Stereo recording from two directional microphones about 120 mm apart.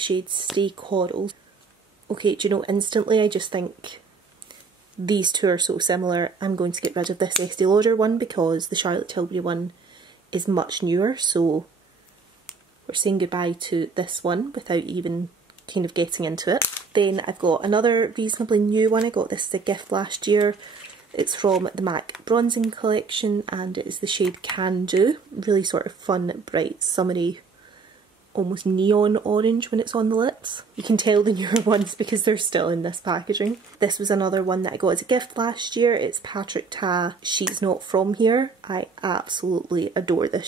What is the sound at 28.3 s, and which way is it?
Speech, 45° right (ahead or behind).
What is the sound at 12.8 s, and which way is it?
Speech, 40° right (ahead or behind).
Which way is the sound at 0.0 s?
40° right (ahead or behind).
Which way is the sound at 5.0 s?
40° right (ahead or behind).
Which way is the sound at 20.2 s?
40° right (ahead or behind).